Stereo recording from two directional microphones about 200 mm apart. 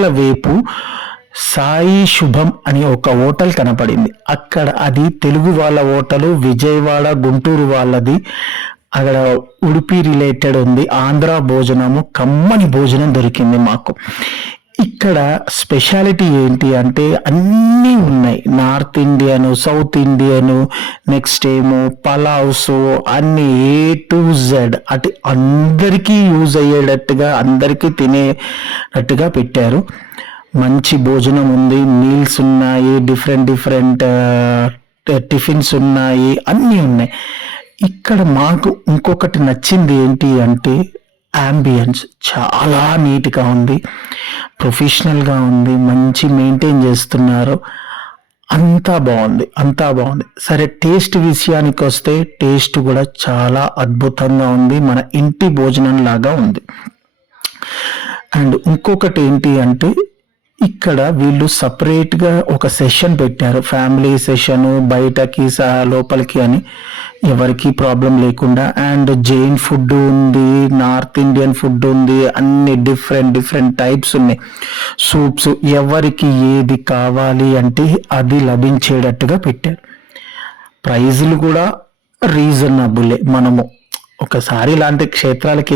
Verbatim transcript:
వైపు సాయి శుభం అని ఒక హోటల్ కనపడింది. అక్కడ అది తెలుగు వాళ్ళ హోటలు, విజయవాడ గుంటూరు వాళ్ళది, అక్కడ ఉడిపి రిలేటెడ్ ఉంది. ఆంధ్ర భోజనము, కమ్మని భోజనం దొరికింది మాకు. ఇక్కడ స్పెషాలిటీ ఏంటి అంటే అన్నీ ఉన్నాయి. North Indian, south Indian, next ఏమో పలావ్స్, అన్ని ఏ టు జెడ్ అటు అందరికీ యూజ్ అయ్యేటట్టుగా, అందరికీ తినేటట్టుగా పెట్టారు. మంచి భోజనం ఉంది, మీల్స్ ఉన్నాయి, డిఫరెంట్ డిఫరెంట్ టిఫిన్స్ ఉన్నాయి, అన్నీ ఉన్నాయి. ఇక్కడ మాకు ఇంకొకటి నచ్చింది ఏంటి అంటే యాంబియన్స్ చాలా నీట్గా ఉంది, ప్రొఫెషనల్గా ఉంది, మంచి మెయింటైన్ చేస్తున్నారు, అంతా బాగుంది అంతా బాగుంది. సరే, టేస్ట్ విషయానికి వస్తే టేస్ట్ కూడా చాలా అద్భుతంగా ఉంది, మన ఇంటి భోజనం లాగా ఉంది. అండ్ ఇంకొకటి ఏంటి అంటే ఇక్కడ వీళ్ళు సపరేట్గా ఒక సెషన్ పెట్టారు, ఫ్యామిలీ సెషను, బయటకి లోపలికి అని, ఎవరికి ప్రాబ్లం లేకుండా. అండ్ జైన్ ఫుడ్ ఉంది, నార్త్ ఇండియన్ ఫుడ్ ఉంది, అన్ని డిఫరెంట్ డిఫరెంట్ టైప్స్ ఉన్నాయి. సూప్స్, ఎవరికి ఏది కావాలి అంటే అది లభించేటట్టుగా పెట్టారు. ప్రైజులు కూడా రీజనబులే. మనము ఒకసారి ఇలాంటి క్షేత్రాలకి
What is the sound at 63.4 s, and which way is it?
Speech, 20° right (ahead or behind).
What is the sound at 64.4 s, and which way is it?
Speech, 25° right (ahead or behind).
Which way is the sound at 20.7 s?
30° right (ahead or behind).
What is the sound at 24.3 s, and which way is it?
Speech, 25° right (ahead or behind).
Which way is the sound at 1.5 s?
40° right (ahead or behind).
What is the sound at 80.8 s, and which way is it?
Speech, 35° right (ahead or behind).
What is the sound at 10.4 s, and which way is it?
Speech, 35° right (ahead or behind).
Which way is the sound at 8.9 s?
35° right (ahead or behind).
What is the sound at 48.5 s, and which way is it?
Speech, 25° right (ahead or behind).